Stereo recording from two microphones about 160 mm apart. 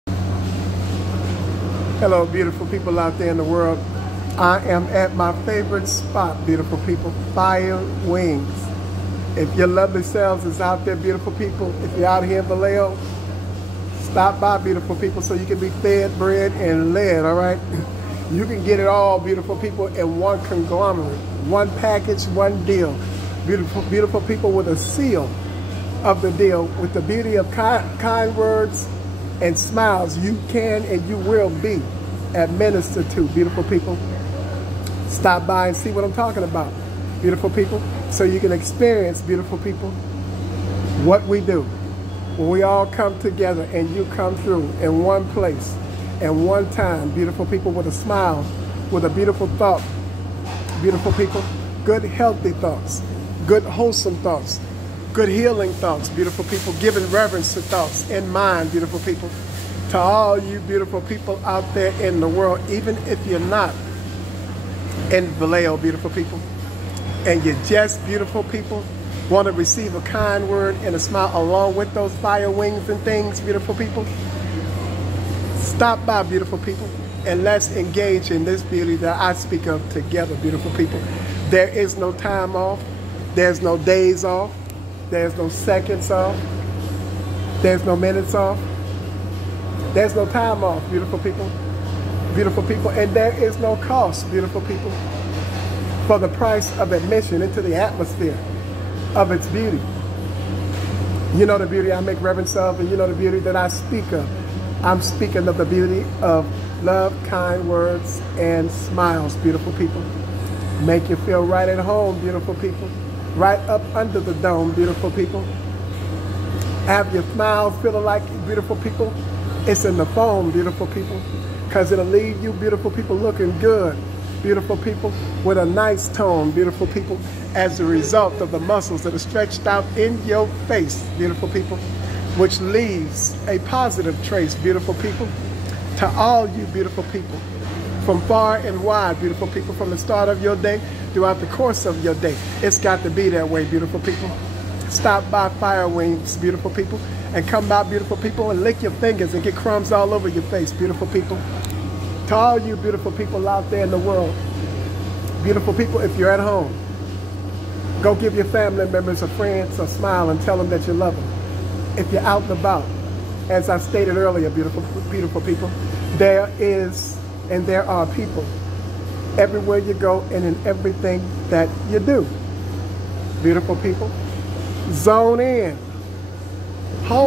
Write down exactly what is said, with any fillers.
Hello, beautiful people out there in the world. I am at my favorite spot, beautiful people, Fire Wings. If your lovely selves is out there, beautiful people, if you're out here in Vallejo, stop by, beautiful people, so you can be fed, bred, and led, all right? You can get it all, beautiful people, in one conglomerate, one package, one deal. Beautiful, beautiful people, with a seal of the deal, with the beauty of kind, kind words and smiles. You can and you will be administered to, beautiful people. Stop by and see what I'm talking about, beautiful people, so you can experience, beautiful people, what we do. When we all come together and you come through in one place, in one time, beautiful people, with a smile, with a beautiful thought, beautiful people, good healthy thoughts, good wholesome thoughts, good healing thoughts, beautiful people, giving reverence to thoughts in mind, beautiful people. To all you beautiful people out there in the world, even if you're not in Vallejo, beautiful people, and you're just beautiful people, want to receive a kind word and a smile along with those fire wings and things, beautiful people, stop by, beautiful people, and let's engage in this beauty that I speak of together, beautiful people. There is no time off. There's no days off. There's no seconds off. There's no minutes off. There's no time off, beautiful people. Beautiful people. And there is no cost, beautiful people, for the price of admission into the atmosphere of its beauty. You know the beauty I make reverence of, and you know the beauty that I speak of. I'm speaking of the beauty of love, kind words, and smiles, beautiful people. Make you feel right at home, beautiful people. Right up under the dome, beautiful people. Have your smiles feeling like, beautiful people, it's in the foam, beautiful people. Because it'll leave you, beautiful people, looking good, beautiful people, with a nice tone, beautiful people, as a result of the muscles that are stretched out in your face, beautiful people, which leaves a positive trace, beautiful people, to all you beautiful people, from far and wide, beautiful people, from the start of your day throughout the course of your day. It's got to be that way, beautiful people. Stop by Fire Wings, beautiful people, and come by, beautiful people, and lick your fingers and get crumbs all over your face, beautiful people. To all you beautiful people out there in the world, beautiful people, if you're at home, go give your family members or friends a smile and tell them that you love them. If you're out and about, as I stated earlier, beautiful, beautiful people, there is and there are people everywhere you go and in everything that you do. Beautiful people, zone in.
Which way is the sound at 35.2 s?
10° left (ahead or behind).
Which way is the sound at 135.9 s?
5° left (ahead or behind).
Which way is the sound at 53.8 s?
30° left (ahead or behind).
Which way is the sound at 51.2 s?
10° left (ahead or behind).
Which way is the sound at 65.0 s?
5° left (ahead or behind).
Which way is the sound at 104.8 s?
10° left (ahead or behind).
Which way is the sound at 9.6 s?
5° left (ahead or behind).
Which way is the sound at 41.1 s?
15° left (ahead or behind).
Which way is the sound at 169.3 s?
10° left (ahead or behind).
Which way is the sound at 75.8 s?
10° left (ahead or behind).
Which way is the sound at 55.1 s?
10° left (ahead or behind).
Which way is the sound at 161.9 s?
10° left (ahead or behind).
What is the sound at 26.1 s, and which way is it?
Speech, 10° left (ahead or behind).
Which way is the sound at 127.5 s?
5° left (ahead or behind).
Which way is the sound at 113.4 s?
15° left (ahead or behind).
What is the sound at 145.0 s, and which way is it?
Speech, 5° left (ahead or behind).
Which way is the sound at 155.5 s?
10° left (ahead or behind).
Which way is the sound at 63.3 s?
10° left (ahead or behind).